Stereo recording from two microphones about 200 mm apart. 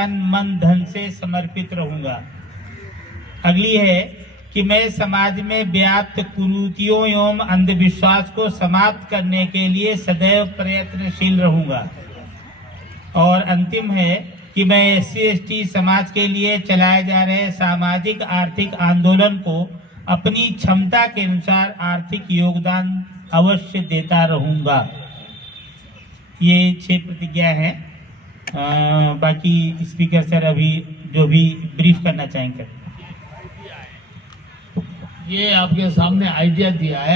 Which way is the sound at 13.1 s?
60° right (ahead or behind).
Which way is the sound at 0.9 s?
60° right (ahead or behind).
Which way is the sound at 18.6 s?
65° right (ahead or behind).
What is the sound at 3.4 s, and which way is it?
A man's voice, 65° right (ahead or behind).